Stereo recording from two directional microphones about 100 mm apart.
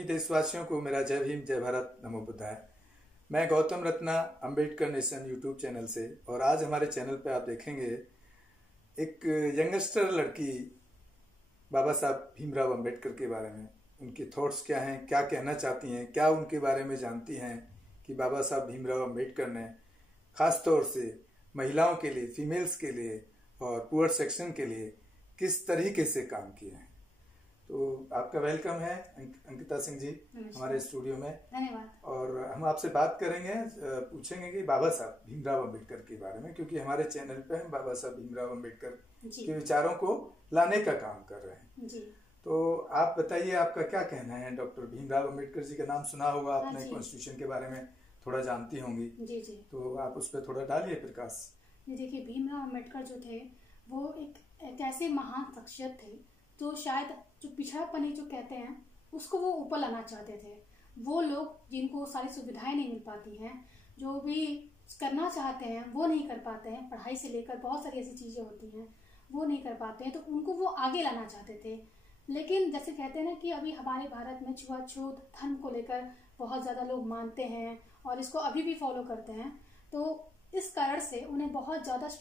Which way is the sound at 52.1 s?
20° left (ahead or behind).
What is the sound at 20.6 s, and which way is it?
A man's voice, 5° right (ahead or behind).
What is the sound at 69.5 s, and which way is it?
A woman's voice, 20° left (ahead or behind).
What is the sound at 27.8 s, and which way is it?
Speech, 5° right (ahead or behind).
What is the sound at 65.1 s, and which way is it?
A woman's voice, 25° left (ahead or behind).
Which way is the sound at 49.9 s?
Centre (ahead or behind).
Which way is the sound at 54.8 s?
20° left (ahead or behind).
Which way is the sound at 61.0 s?
20° left (ahead or behind).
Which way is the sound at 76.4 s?
20° left (ahead or behind).